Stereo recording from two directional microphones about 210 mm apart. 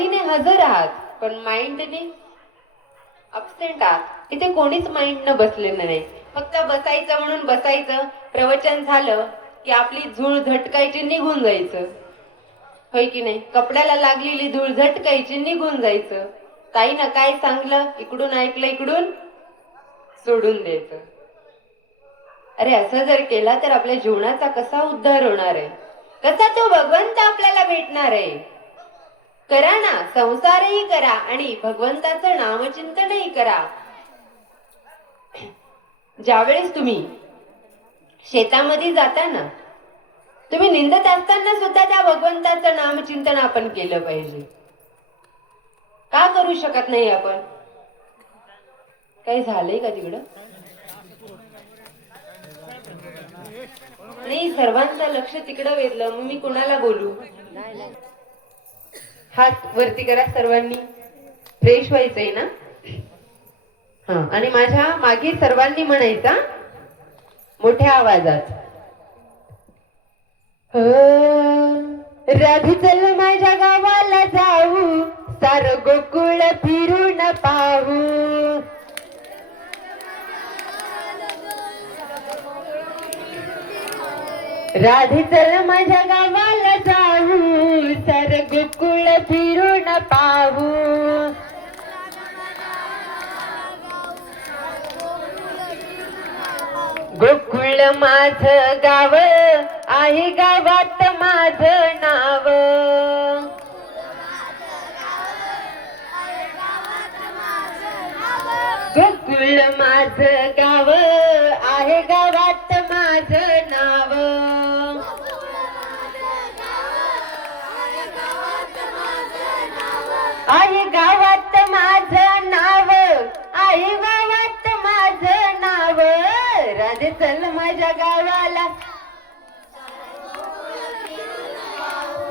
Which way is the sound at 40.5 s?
35° right (ahead or behind).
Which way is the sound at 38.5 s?
35° right (ahead or behind).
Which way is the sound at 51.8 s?
15° left (ahead or behind).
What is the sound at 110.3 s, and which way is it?
Music, 40° left (ahead or behind).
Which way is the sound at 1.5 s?
35° right (ahead or behind).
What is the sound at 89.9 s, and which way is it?
Music, 50° left (ahead or behind).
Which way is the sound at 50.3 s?
20° left (ahead or behind).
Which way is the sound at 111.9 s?
50° right (ahead or behind).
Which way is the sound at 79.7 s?
50° right (ahead or behind).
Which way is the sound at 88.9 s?
25° left (ahead or behind).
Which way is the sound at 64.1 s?
40° right (ahead or behind).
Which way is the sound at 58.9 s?
45° right (ahead or behind).